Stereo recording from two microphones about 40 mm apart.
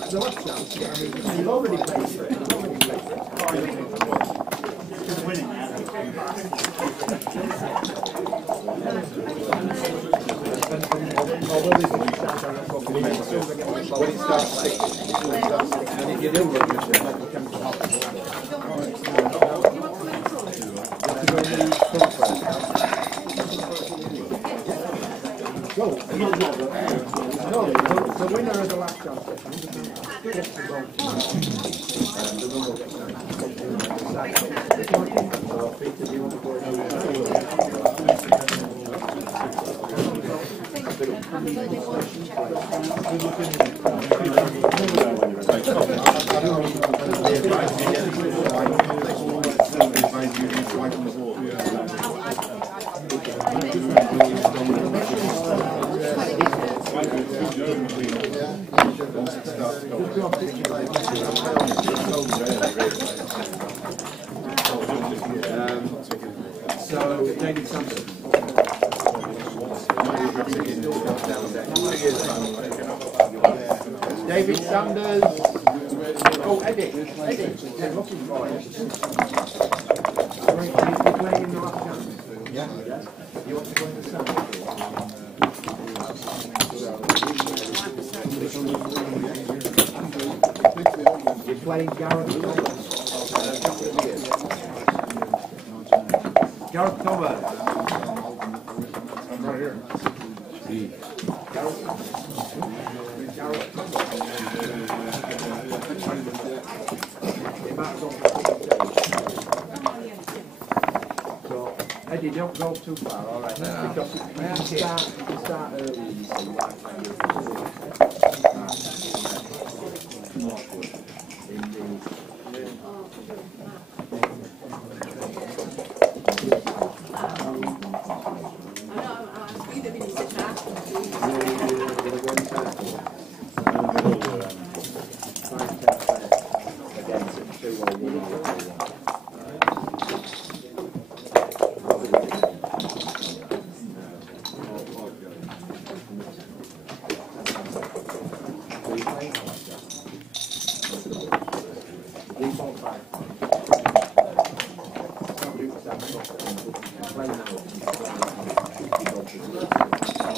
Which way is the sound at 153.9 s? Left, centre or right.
Centre.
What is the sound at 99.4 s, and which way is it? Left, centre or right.
Speech, centre.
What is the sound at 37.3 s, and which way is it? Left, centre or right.
Speech, left.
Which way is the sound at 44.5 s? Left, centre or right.
Centre.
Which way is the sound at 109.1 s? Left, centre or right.
Centre.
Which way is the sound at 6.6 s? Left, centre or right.
Centre.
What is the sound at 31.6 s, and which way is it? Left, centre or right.
Speech, centre.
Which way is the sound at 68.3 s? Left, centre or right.
Left.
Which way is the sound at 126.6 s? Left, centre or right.
Centre.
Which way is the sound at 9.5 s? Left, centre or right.
Centre.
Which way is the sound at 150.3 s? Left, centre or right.
Centre.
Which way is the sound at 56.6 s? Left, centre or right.
Centre.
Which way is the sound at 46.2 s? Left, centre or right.
Centre.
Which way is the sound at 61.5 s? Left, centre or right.
Centre.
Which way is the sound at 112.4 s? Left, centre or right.
Centre.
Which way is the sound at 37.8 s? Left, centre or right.
Left.